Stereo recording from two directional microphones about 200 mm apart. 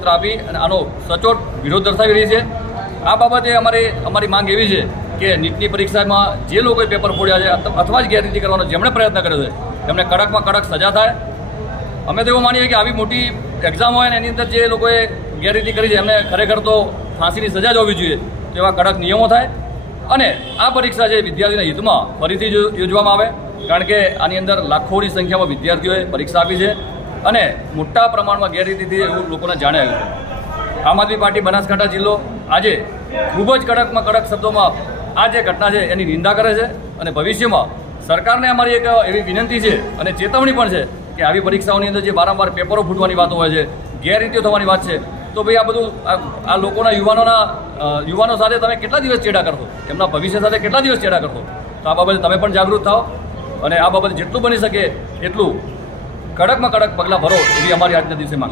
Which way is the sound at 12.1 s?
35° left (ahead or behind).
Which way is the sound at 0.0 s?
35° left (ahead or behind).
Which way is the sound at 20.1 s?
35° left (ahead or behind).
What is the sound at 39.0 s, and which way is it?
A man's voice, 35° left (ahead or behind).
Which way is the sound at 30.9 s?
35° left (ahead or behind).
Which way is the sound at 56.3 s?
35° left (ahead or behind).